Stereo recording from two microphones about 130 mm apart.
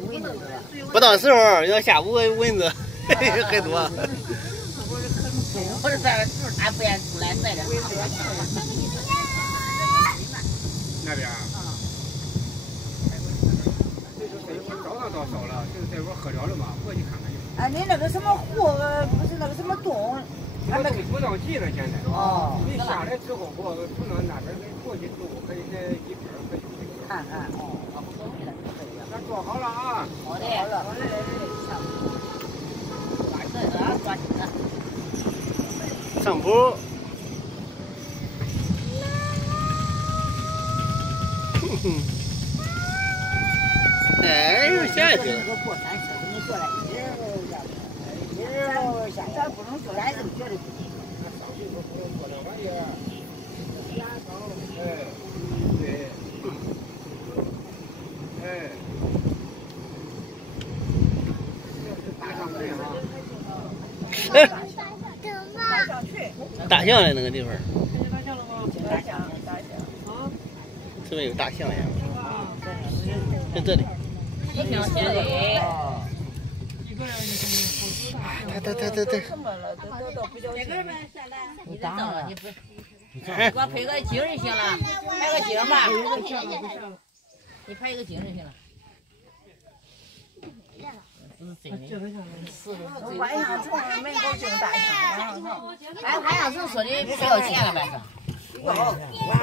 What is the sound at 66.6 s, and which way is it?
Speech, 5° left (ahead or behind).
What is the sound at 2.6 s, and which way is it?
Speech, 5° right (ahead or behind).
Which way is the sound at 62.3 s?
15° right (ahead or behind).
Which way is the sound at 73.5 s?
5° right (ahead or behind).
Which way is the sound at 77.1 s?
Centre (ahead or behind).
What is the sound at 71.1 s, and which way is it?
Speech, 5° left (ahead or behind).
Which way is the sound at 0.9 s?
Centre (ahead or behind).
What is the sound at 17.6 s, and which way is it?
Speech, 20° left (ahead or behind).